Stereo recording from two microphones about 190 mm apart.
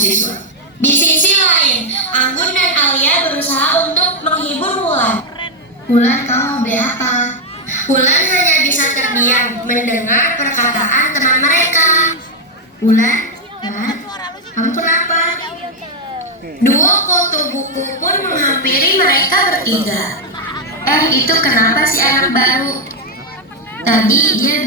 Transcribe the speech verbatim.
Di sisi lain, Anggun dan Alia berusaha untuk menghibur Wulan. Wulan, kamu mau beli apa? Wulan hanya bisa terdiam mendengar perkataan teman mereka. Wulan, Wulan, kamu kenapa? Dua foto buku pun menghampiri mereka bertiga. Eh, itu kenapa si anak baru? Tadi dia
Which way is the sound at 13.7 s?
45° left (ahead or behind).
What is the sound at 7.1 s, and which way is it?
A child's voice, 40° left (ahead or behind).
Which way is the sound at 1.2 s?
40° left (ahead or behind).